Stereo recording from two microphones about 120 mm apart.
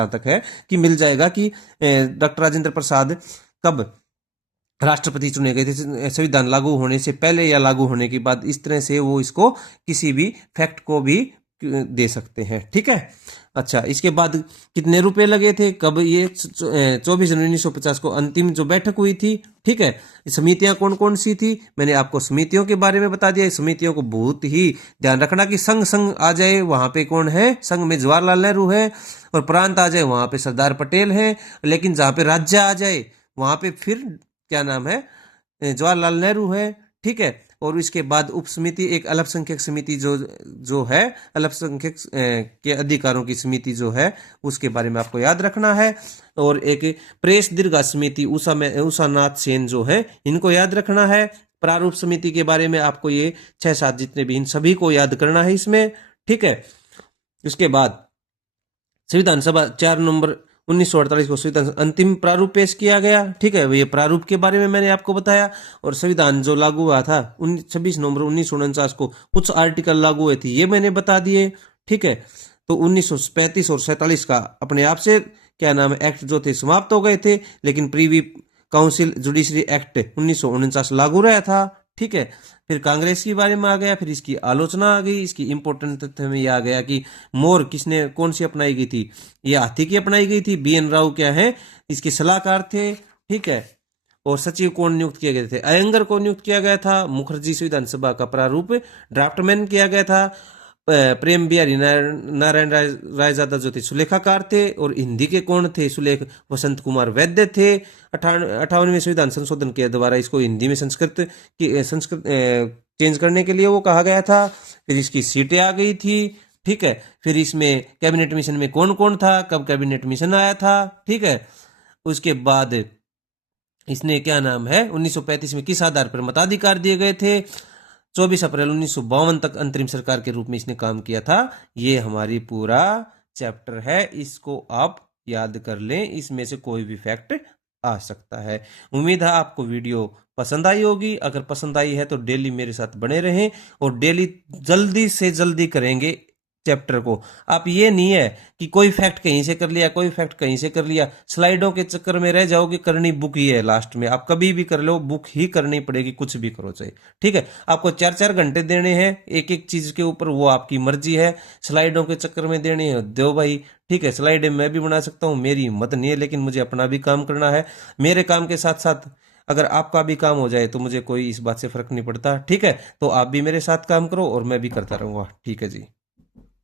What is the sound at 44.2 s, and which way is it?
Speech, 30° right (ahead or behind).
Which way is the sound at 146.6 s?
90° right.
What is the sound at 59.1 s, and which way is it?
Speech, 50° right (ahead or behind).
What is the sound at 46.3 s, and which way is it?
Speech, 55° right (ahead or behind).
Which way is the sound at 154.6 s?
70° right (ahead or behind).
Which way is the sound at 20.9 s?
25° right (ahead or behind).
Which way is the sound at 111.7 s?
50° right (ahead or behind).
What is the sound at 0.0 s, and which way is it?
A man's voice, 45° right (ahead or behind).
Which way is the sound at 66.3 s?
45° right (ahead or behind).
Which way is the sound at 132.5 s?
70° right (ahead or behind).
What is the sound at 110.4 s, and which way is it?
Speech, 60° right (ahead or behind).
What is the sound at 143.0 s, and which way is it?
Speech, 75° right (ahead or behind).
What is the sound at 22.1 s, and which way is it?
A man's voice, 25° right (ahead or behind).